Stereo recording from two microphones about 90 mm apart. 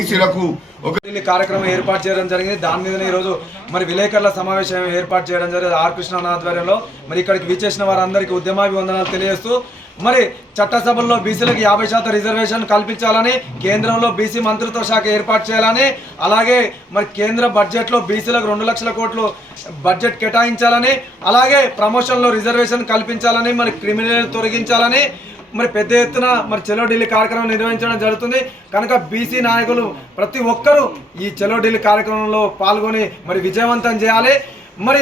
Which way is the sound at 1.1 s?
15° left (ahead or behind).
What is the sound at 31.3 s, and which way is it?
A man's voice, 25° left (ahead or behind).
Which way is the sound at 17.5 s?
20° left (ahead or behind).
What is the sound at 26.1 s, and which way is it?
A man's voice, 25° left (ahead or behind).